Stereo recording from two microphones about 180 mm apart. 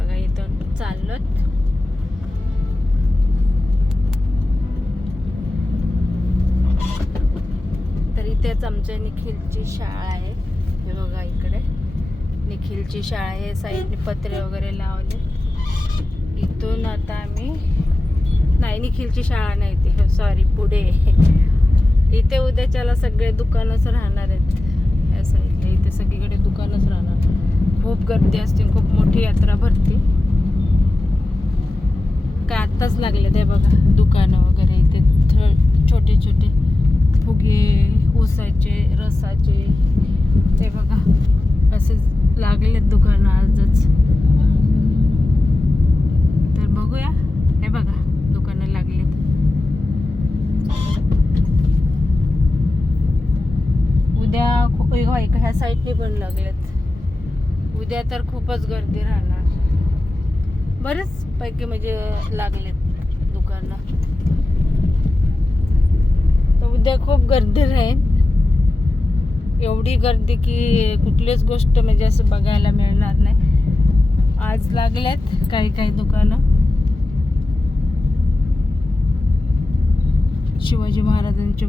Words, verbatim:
बघा इथून चाललोत. तर इथेच आमच्या निखिलची शाळा आहे. हे बघा इकडे निखिलची शाळा आहे. साईडने पत्रे वगैरे लावले. इथून आता आम्ही नाही निखिलची शाळा नाही ती सॉरी पुढे इथे उद्याच्याला सगळे दुकानच राहणार आहेत. या साईडला इथे सगळीकडे दुकानच राहणार. खूप गर्दी असते. खूप मोठी यात्रा भरते. काय आत्ताच लागले ते बघा दुकानं वगैरे. इथे छोटे छोटे फुगे ऊसाचे रसाचे ते बघा असे लागलेत दुकानं आजच. तर बघूया. हे बघा दुकानं लागलेत. उद्या ह्या साईडने पण लागलेत. उद्या तर खूपच गर्दी राहणार. बरेच पैकी म्हणजे लागलेत दुकानं. तर उद्या खूप गर्दी राहील. एवढी गर्दी की कुठलीच गोष्ट म्हणजे असं बघायला मिळणार नाही. आज लागलेत काही काही दुकानं. शिवाजी महाराजांचे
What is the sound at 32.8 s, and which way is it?
Speech, 25° left (ahead or behind).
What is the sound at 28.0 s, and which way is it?
Speech, centre (ahead or behind).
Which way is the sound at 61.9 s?
15° right (ahead or behind).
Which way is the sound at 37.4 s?
20° left (ahead or behind).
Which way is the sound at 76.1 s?
10° left (ahead or behind).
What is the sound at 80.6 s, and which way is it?
Speech, 25° left (ahead or behind).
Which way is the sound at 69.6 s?
35° left (ahead or behind).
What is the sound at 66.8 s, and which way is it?
Speech, 30° left (ahead or behind).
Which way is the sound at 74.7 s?
25° left (ahead or behind).